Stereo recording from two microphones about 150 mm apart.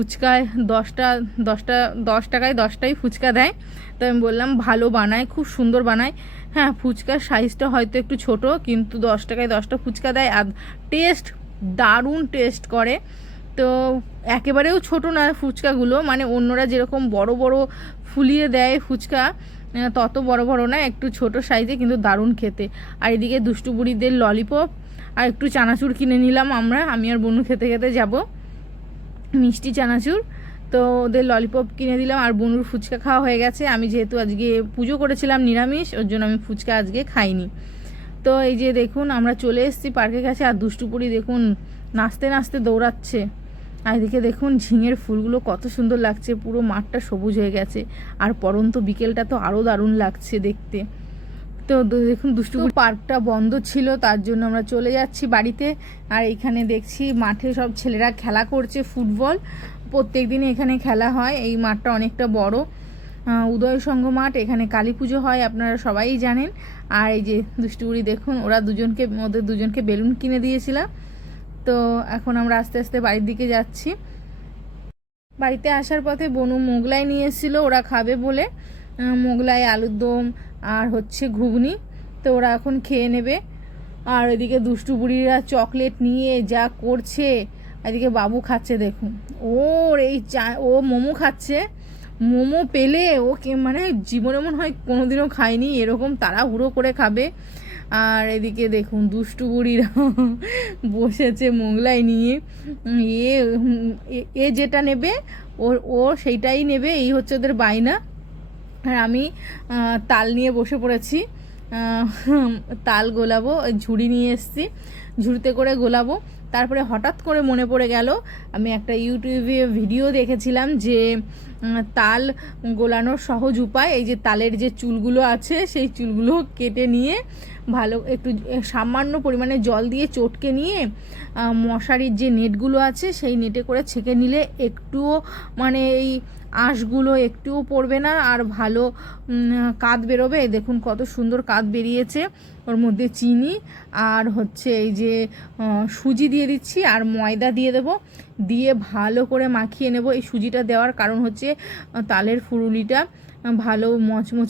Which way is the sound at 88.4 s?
20° right (ahead or behind).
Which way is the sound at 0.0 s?
10° right (ahead or behind).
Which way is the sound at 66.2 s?
20° right (ahead or behind).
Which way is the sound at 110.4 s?
20° right (ahead or behind).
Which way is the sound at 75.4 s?
20° right (ahead or behind).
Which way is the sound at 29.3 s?
10° right (ahead or behind).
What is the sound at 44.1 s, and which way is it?
A woman's voice, 15° right (ahead or behind).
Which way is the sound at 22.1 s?
10° right (ahead or behind).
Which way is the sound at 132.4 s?
20° right (ahead or behind).